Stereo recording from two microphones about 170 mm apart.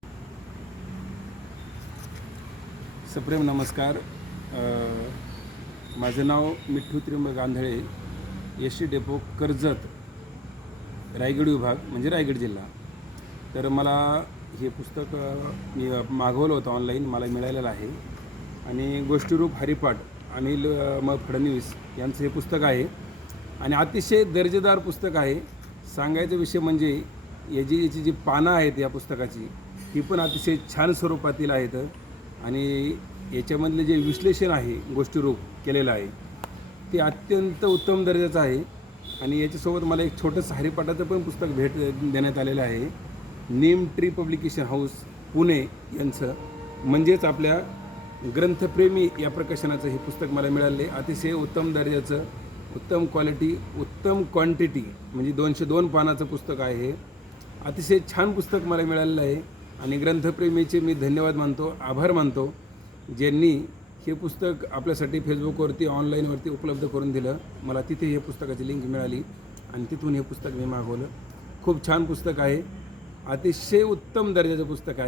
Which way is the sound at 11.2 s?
25° right (ahead or behind).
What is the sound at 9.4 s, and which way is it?
A man's voice, 25° right (ahead or behind).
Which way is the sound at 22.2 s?
20° right (ahead or behind).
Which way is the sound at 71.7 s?
25° right (ahead or behind).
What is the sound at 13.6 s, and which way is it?
A man's voice, 25° right (ahead or behind).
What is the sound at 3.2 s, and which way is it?
A man's voice, 25° right (ahead or behind).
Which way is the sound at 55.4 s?
20° right (ahead or behind).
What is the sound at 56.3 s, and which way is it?
A man's voice, 20° right (ahead or behind).